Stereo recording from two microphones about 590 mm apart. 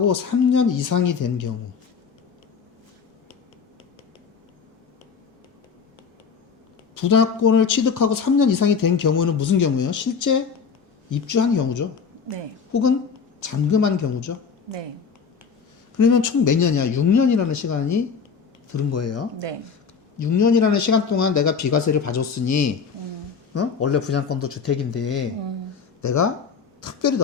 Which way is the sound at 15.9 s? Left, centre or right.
Left.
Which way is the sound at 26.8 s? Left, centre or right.
Left.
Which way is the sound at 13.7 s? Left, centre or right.
Left.